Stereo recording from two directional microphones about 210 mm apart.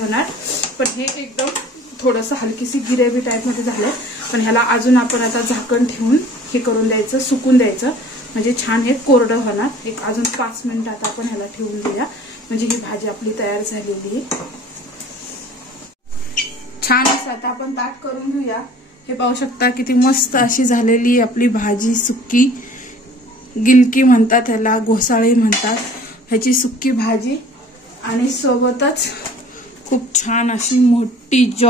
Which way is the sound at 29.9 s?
35° left (ahead or behind).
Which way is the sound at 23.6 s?
40° left (ahead or behind).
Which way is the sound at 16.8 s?
45° left (ahead or behind).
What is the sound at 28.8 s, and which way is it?
Speech, 55° left (ahead or behind).